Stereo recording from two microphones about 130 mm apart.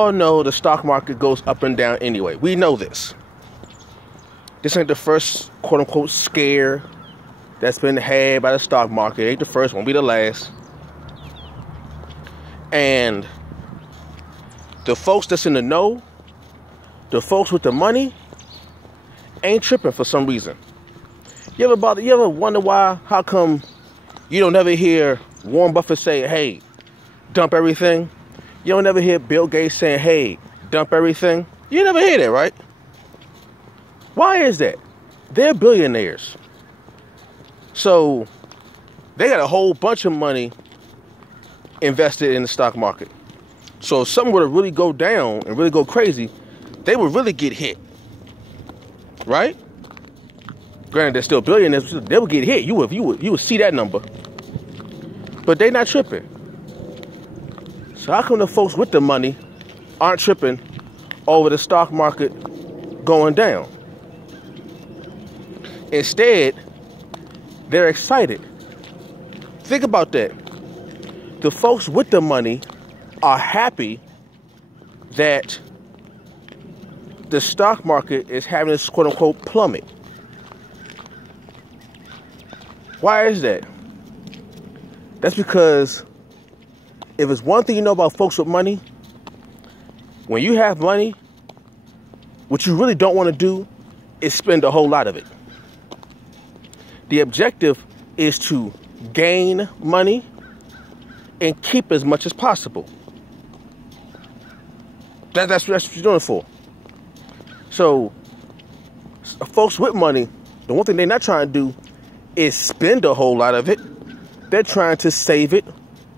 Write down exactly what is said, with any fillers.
all know the stock market goes up and down anyway. We know this. This ain't the first quote-unquote scare that's been had by the stock market. It ain't the first, won't be the last. And the folks that's in the know, the folks with the money, ain't tripping for some reason. You ever bother, you ever wonder why, how come you don't never hear Warren Buffett say, hey, dump everything? You don't never hear Bill Gates saying, hey, dump everything? You never hear that, right? Why is that? They're billionaires. So they got a whole bunch of money invested in the stock market. So if something were to really go down and really go crazy, they would really get hit. Right? Granted, they're still billionaires. They would get hit. You would, you would, you would see that number. But they're not tripping. So how come the folks with the money aren't tripping over the stock market going down? Instead, they're excited. Think about that. The folks with the money are happy that the stock market is having this quote-unquote plummet. Why is that? That's because if it's one thing you know about folks with money, when you have money, what you really don't want to do is spend a whole lot of it. The objective is to gain money and keep as much as possible. That, that's, that's what you're doing it for. So, folks with money, the one thing they're not trying to do is spend a whole lot of it. They're trying to save it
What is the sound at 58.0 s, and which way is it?
A man's voice, 15° left (ahead or behind).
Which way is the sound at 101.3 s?
15° left (ahead or behind).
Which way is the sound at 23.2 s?
20° left (ahead or behind).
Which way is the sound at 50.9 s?
10° left (ahead or behind).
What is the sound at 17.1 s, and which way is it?
Speech, 15° left (ahead or behind).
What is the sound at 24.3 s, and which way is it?
Speech, 5° left (ahead or behind).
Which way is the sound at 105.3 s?
10° left (ahead or behind).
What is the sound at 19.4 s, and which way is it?
Speech, 15° left (ahead or behind).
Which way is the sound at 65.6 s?
5° left (ahead or behind).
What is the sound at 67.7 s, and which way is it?
A man's voice, 15° left (ahead or behind).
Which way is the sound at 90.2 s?
15° left (ahead or behind).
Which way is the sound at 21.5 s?
10° left (ahead or behind).